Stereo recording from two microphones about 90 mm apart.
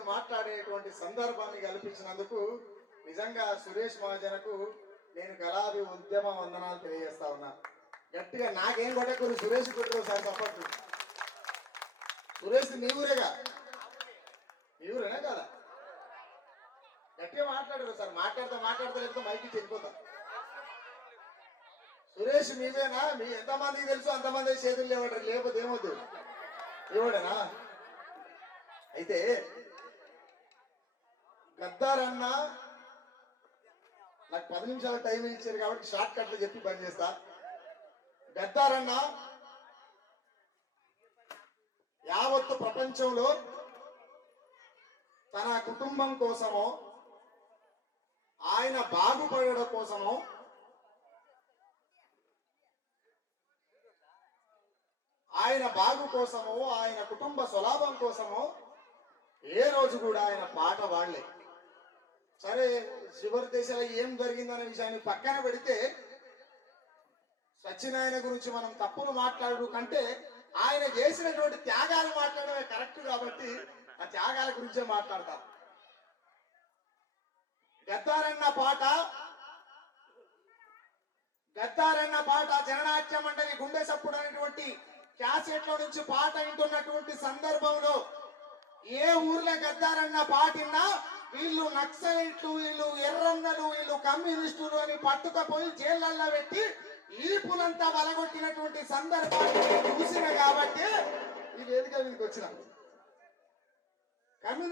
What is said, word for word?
మాట్లాడేటువంటి సందర్భాన్ని కల్పించినందుకు నిజంగా సురేష్ మహాజనకు నేను కళాభి ఉద్యమ వందనాలు తెలియజేస్తా ఉన్నా. గట్టిగా నాకేం కొట్టకూడదు, సురేష్ కొట్టరు సార్ సపోర్టు. సురేష్ నీ ఊరేగా, నీ ఊరేనా కదా? గట్టిగా మాట్లాడరు సార్. మాట్లాడతా మాట్లాడతా లేకపోతే మైకి చెడిపోతా. సురేష్ మీవేనా? మీ ఎంతమందికి తెలుసు అంతమంది చేతులు లేవడరు, లేకపోతే ఏమవుతుంది ఇవ్వడనా? అయితే గద్దారన్న నాకు పది నిమిషాల టైం ఇచ్చారు కాబట్టి షార్ట్ కట్లు చెప్పి పని చేస్తా. గద్దారన్న యావత్తు ప్రపంచంలో తన కుటుంబం కోసమో ఆయన బాగుపడడం కోసమో ఆయన బాగు కోసమో ఆయన కుటుంబ స్వలాభం కోసమో ఏ రోజు కూడా ఆయన పాట పాడలే. సరే చివరి దేశాల్లో ఏం జరిగిందనే విషయాన్ని పక్కన పెడితే సత్యనారాయణ గురించి మనం తప్పును మాట్లాడు కంటే ఆయన చేసినటువంటి త్యాగాలు మాట్లాడమే కరెక్ట్ కాబట్టి ఆ త్యాగాల గురించే మాట్లాడతారు. గద్దారన్న పాట గద్దారన్న పాట జననాట్య మండలి గుండె సప్పుడు అనేటువంటి క్యాసెట్ లో నుంచి పాట వింటున్నటువంటి సందర్భంలో ఏ ఊర్లో గద్దారన్న పాటిన్నా వీళ్ళు నక్సలైట్లు, వీళ్ళు ఎర్రన్నలు, వీళ్ళు కమ్యూనిస్టులు అని పట్టుకపోయి జైళ్ళల్లో పెట్టి ఈపులంతా వలగొట్టినటువంటి సందర్భాన్ని చూసిన కాబట్టి ఈ వేదిక వీళ్ళకి వచ్చిన కమ్యూనిస్ట్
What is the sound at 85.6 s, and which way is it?
Speech, 35° left (ahead or behind).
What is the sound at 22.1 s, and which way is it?
A man's voice, 35° left (ahead or behind).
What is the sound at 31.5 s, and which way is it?
Speech, 35° left (ahead or behind).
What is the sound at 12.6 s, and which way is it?
A man's voice, 35° left (ahead or behind).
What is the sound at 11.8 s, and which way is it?
Applause, 15° left (ahead or behind).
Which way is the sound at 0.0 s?
40° left (ahead or behind).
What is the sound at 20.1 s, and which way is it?
Chatter, 25° left (ahead or behind).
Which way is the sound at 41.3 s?
35° left (ahead or behind).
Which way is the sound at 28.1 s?
35° left (ahead or behind).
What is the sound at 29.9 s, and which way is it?
Chatter, 35° left (ahead or behind).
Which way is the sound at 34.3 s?
35° left (ahead or behind).